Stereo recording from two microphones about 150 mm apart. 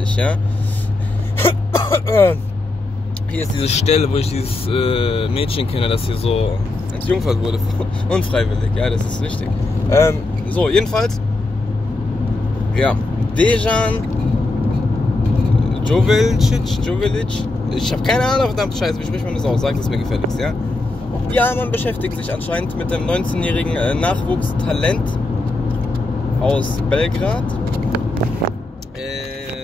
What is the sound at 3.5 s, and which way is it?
Speech, 45° left (ahead or behind).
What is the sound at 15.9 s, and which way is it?
Speech, centre (ahead or behind).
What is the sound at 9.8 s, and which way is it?
Speech, 20° left (ahead or behind).